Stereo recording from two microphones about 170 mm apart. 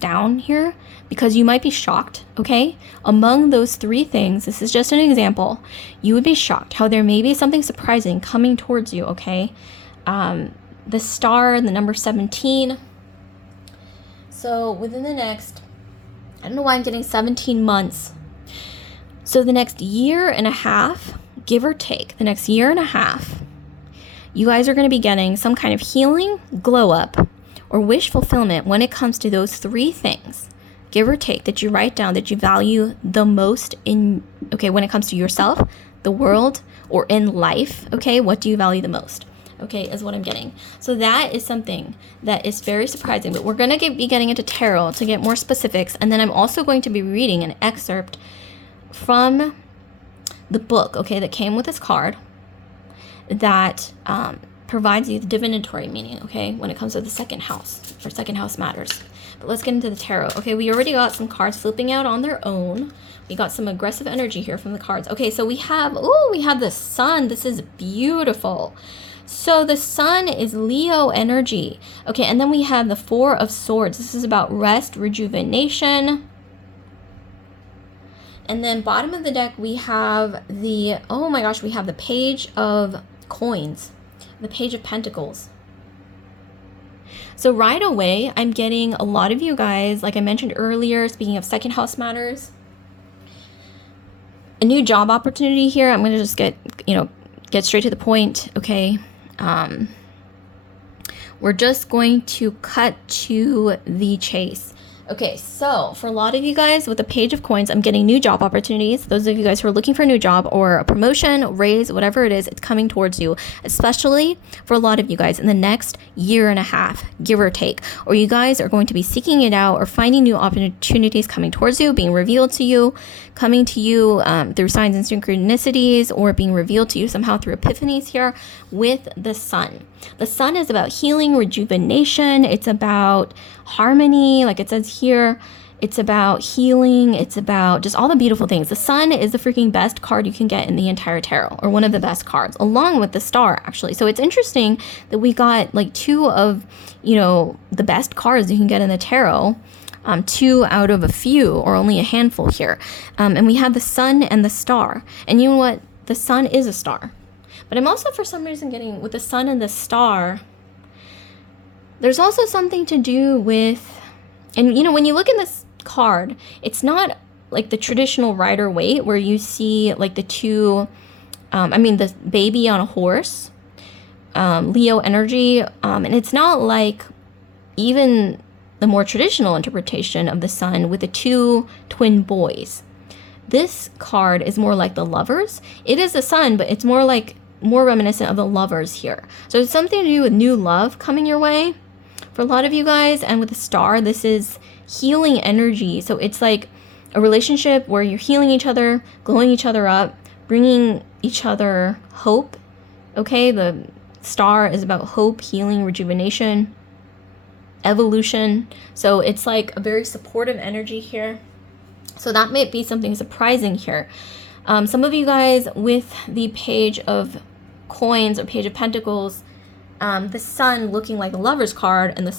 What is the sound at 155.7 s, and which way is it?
A woman's voice, 45° left (ahead or behind).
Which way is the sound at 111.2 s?
50° left (ahead or behind).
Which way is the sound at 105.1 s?
25° left (ahead or behind).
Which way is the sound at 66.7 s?
30° left (ahead or behind).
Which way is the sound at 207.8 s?
45° left (ahead or behind).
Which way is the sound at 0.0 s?
40° left (ahead or behind).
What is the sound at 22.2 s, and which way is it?
Speech, 40° left (ahead or behind).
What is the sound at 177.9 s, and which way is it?
A woman's voice, 40° left (ahead or behind).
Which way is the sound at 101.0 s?
60° left (ahead or behind).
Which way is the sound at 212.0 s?
20° left (ahead or behind).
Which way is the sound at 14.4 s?
20° left (ahead or behind).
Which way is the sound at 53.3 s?
40° left (ahead or behind).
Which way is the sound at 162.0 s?
50° left (ahead or behind).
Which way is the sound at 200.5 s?
40° left (ahead or behind).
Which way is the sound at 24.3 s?
45° left (ahead or behind).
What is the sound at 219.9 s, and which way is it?
A woman's voice, 15° left (ahead or behind).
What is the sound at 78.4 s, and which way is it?
A woman's voice, 30° left (ahead or behind).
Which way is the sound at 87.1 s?
40° left (ahead or behind).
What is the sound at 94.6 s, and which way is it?
A woman's voice, 30° left (ahead or behind).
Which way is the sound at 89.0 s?
40° left (ahead or behind).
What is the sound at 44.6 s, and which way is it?
Speech, 45° left (ahead or behind).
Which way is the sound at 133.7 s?
40° left (ahead or behind).